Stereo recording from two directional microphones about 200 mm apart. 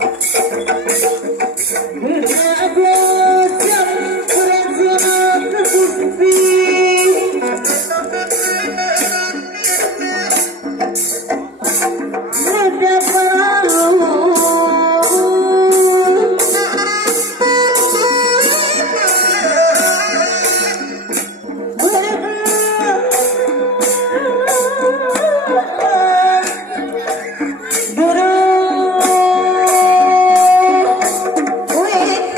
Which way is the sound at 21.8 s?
20° right (ahead or behind).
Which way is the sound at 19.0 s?
55° right (ahead or behind).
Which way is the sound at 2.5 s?
55° right (ahead or behind).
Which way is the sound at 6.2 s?
50° right (ahead or behind).